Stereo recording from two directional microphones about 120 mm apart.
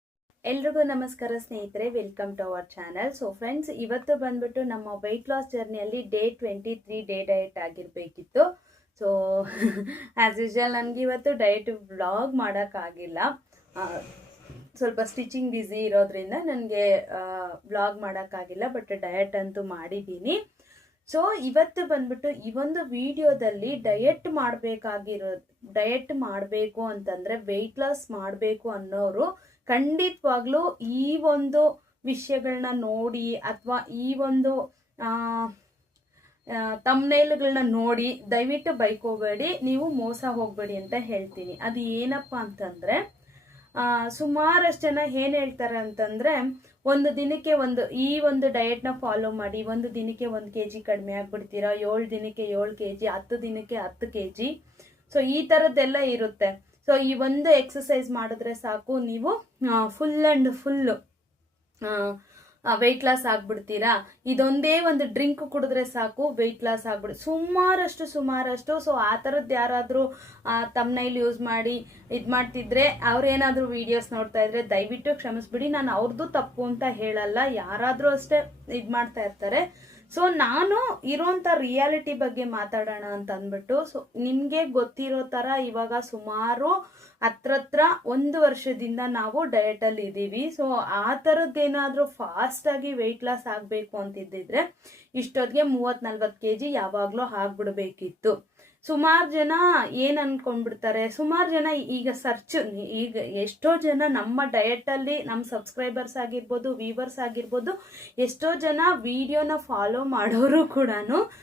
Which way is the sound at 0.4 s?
20° right (ahead or behind).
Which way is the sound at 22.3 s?
25° right (ahead or behind).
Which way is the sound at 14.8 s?
25° right (ahead or behind).